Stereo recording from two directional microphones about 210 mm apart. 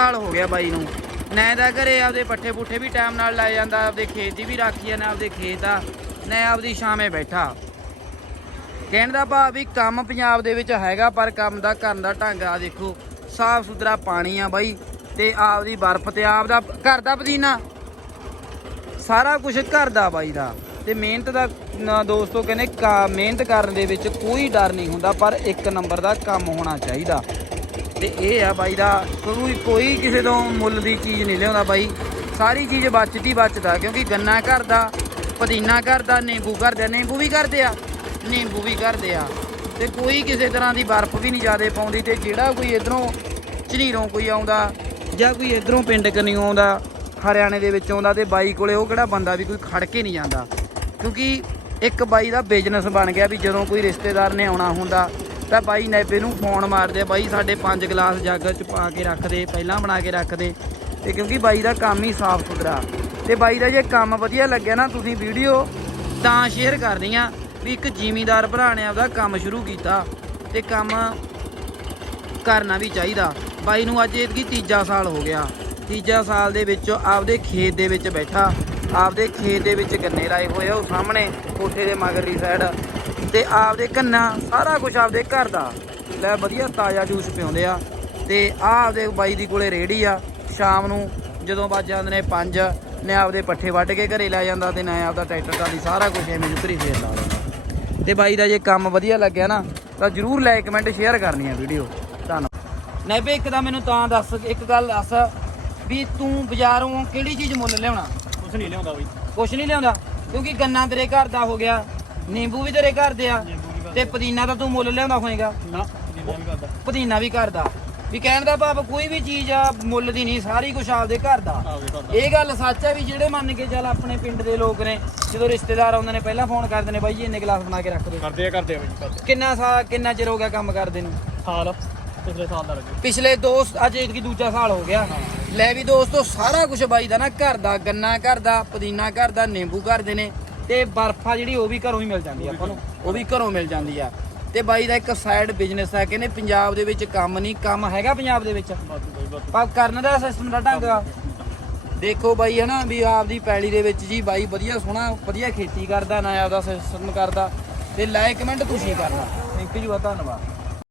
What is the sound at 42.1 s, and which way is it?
Speech, centre (ahead or behind).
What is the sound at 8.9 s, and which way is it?
Speech, 20° right (ahead or behind).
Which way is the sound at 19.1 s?
15° right (ahead or behind).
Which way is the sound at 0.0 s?
15° right (ahead or behind).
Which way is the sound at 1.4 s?
20° right (ahead or behind).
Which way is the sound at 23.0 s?
5° right (ahead or behind).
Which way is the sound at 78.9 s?
15° right (ahead or behind).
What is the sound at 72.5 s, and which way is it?
Speech, 20° right (ahead or behind).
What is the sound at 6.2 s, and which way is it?
Speech, 20° right (ahead or behind).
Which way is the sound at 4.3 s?
Centre (ahead or behind).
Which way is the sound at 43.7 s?
15° right (ahead or behind).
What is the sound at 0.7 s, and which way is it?
Vehicle, centre (ahead or behind).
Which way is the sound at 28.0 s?
20° right (ahead or behind).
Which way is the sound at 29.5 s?
5° right (ahead or behind).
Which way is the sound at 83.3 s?
15° right (ahead or behind).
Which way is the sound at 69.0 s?
20° right (ahead or behind).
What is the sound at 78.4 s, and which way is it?
Vehicle, centre (ahead or behind).